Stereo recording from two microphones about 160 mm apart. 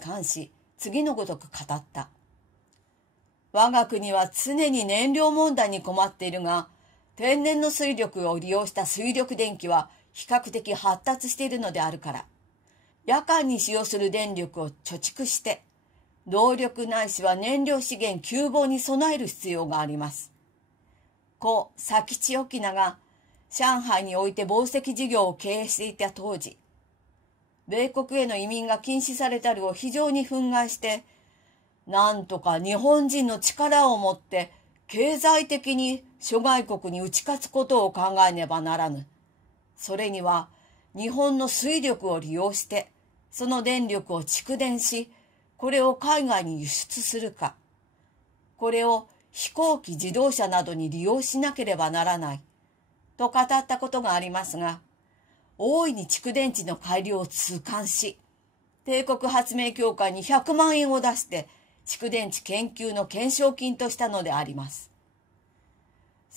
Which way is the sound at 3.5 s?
55° left (ahead or behind).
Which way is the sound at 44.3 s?
50° left (ahead or behind).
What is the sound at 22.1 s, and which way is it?
Speech, 55° left (ahead or behind).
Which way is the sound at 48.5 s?
50° left (ahead or behind).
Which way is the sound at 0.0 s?
50° left (ahead or behind).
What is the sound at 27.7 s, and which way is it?
Speech, 50° left (ahead or behind).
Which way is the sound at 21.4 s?
55° left (ahead or behind).